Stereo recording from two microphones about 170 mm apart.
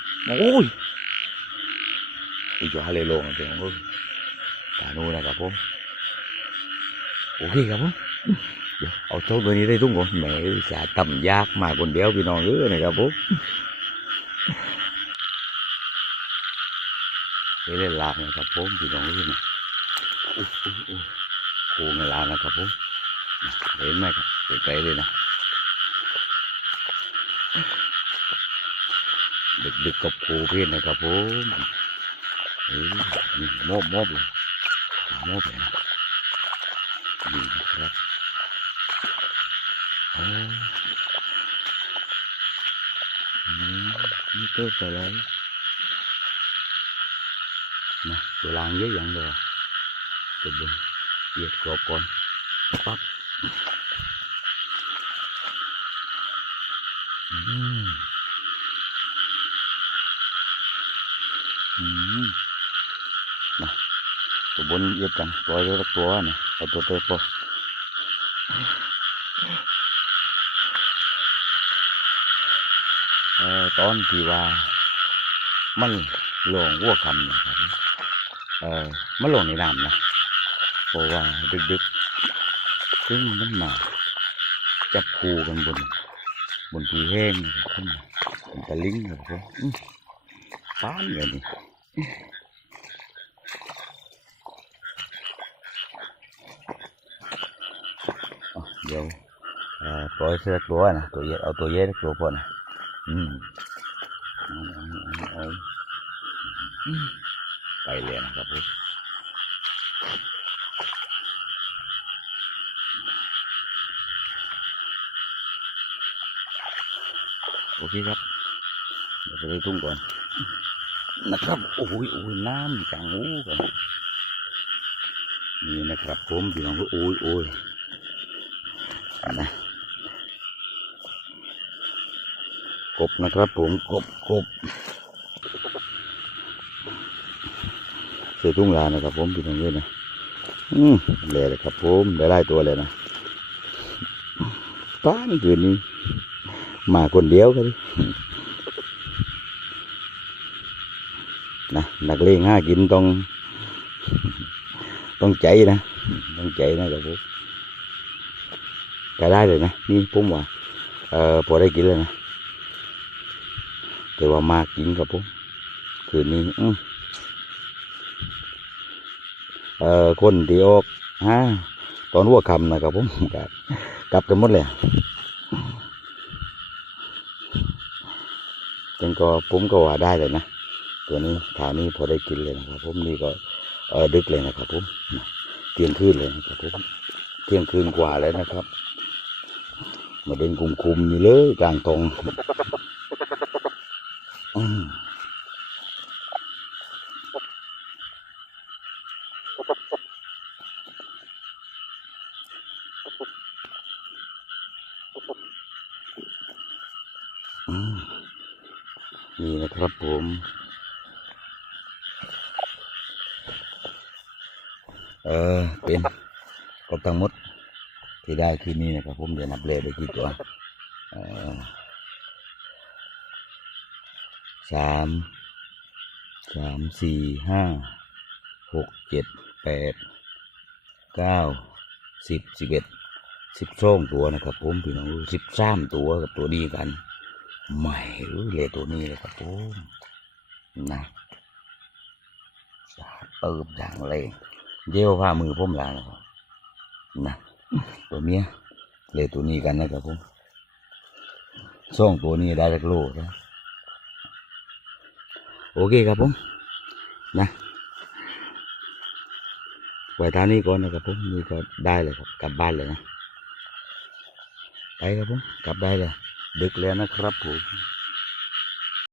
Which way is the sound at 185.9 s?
20° left (ahead or behind).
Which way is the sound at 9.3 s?
25° left (ahead or behind).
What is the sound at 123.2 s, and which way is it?
Speech, 30° right (ahead or behind).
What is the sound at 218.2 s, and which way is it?
Speech, 30° left (ahead or behind).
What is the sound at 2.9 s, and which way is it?
Speech, centre (ahead or behind).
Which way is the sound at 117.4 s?
15° right (ahead or behind).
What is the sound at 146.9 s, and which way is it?
Speech, 15° left (ahead or behind).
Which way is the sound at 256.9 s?
50° left (ahead or behind).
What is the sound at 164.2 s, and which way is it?
Speech, 10° left (ahead or behind).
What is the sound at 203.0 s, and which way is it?
Frog, 10° left (ahead or behind).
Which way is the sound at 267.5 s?
70° left (ahead or behind).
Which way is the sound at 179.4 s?
15° left (ahead or behind).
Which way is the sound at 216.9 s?
35° left (ahead or behind).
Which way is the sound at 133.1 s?
15° left (ahead or behind).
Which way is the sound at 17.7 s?
15° right (ahead or behind).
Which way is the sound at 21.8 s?
15° right (ahead or behind).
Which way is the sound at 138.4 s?
15° left (ahead or behind).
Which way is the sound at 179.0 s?
15° left (ahead or behind).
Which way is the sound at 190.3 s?
20° left (ahead or behind).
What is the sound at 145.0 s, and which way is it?
Speech, 15° left (ahead or behind).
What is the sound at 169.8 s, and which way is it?
Speech, 10° left (ahead or behind).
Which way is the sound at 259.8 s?
50° left (ahead or behind).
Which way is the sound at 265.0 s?
45° left (ahead or behind).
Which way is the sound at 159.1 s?
10° left (ahead or behind).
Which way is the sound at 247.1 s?
15° left (ahead or behind).